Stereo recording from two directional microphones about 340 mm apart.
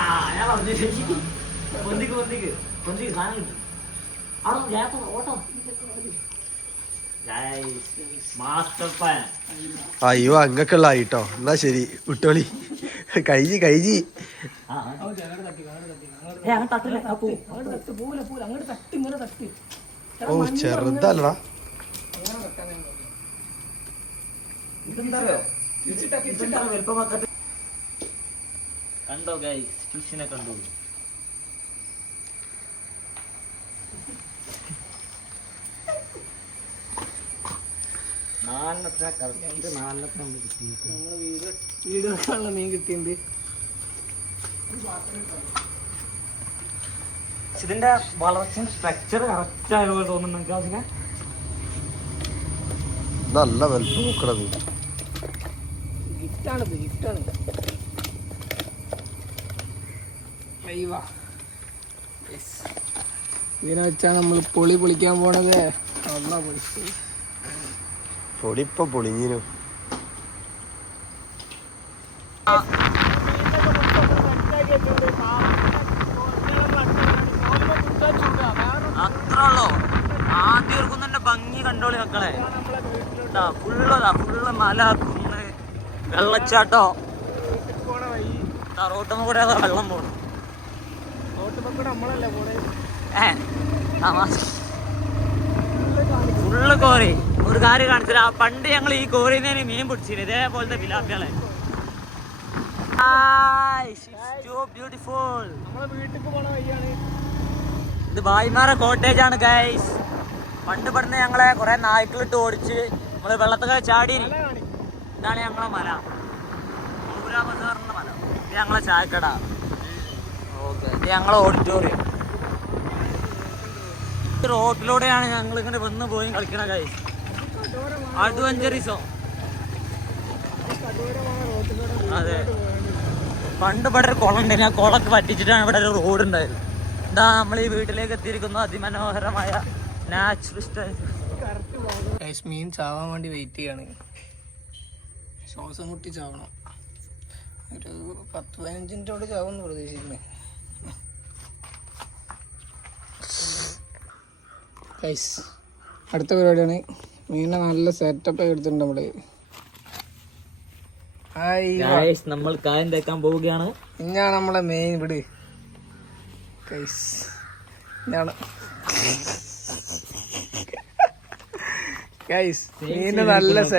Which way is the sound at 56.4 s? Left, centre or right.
Centre.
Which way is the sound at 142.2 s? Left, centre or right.
Centre.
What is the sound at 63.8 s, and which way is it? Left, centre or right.
Speech, centre.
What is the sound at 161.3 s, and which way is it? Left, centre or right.
Speech, centre.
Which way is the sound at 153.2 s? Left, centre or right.
Centre.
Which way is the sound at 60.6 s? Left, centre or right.
Centre.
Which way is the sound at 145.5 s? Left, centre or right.
Centre.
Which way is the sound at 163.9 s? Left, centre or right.
Centre.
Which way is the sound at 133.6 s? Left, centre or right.
Centre.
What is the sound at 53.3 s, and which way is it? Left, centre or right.
Speech, centre.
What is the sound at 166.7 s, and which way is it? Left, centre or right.
Speech, centre.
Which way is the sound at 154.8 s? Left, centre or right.
Centre.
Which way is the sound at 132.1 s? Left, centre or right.
Centre.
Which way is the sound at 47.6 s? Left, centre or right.
Centre.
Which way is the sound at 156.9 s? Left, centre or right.
Centre.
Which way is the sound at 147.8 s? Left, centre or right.
Centre.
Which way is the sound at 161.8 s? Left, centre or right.
Centre.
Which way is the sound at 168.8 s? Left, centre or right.
Centre.